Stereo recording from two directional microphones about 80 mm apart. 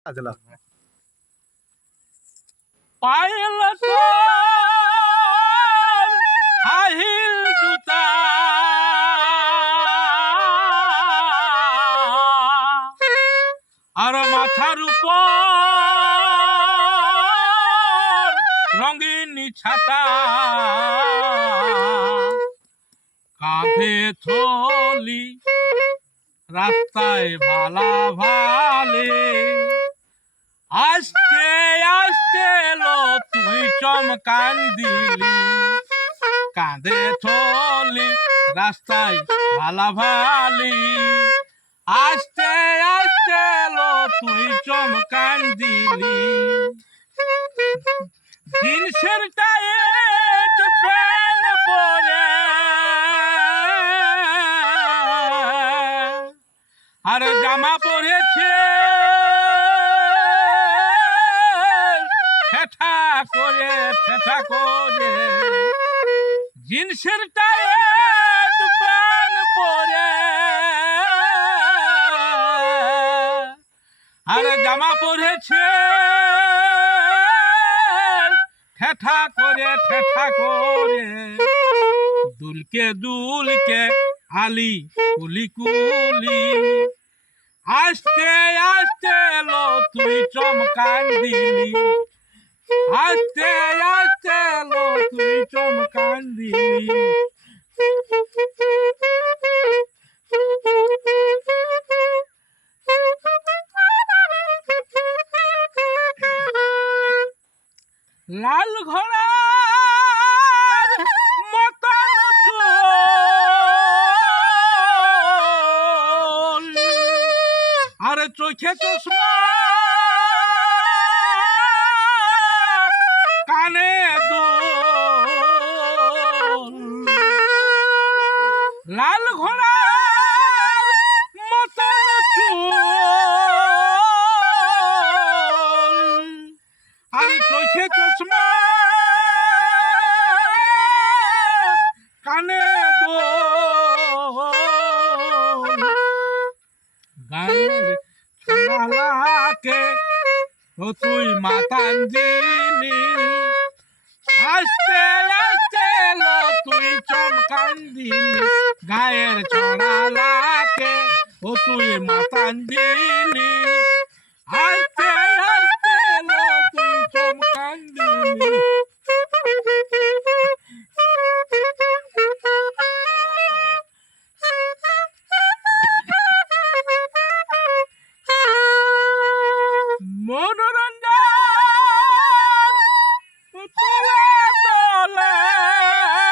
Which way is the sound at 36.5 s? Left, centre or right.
Centre.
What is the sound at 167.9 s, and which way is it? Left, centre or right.
Music, right.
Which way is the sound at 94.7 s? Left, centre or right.
Right.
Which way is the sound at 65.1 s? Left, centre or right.
Right.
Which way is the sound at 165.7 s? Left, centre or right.
Centre.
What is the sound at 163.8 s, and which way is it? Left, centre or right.
Music, centre.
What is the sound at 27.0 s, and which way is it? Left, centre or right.
Mantra, centre.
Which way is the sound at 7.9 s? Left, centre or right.
Centre.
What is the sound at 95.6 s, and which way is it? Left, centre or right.
Music, right.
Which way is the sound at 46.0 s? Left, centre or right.
Right.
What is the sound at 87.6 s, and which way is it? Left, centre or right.
A man's voice, centre.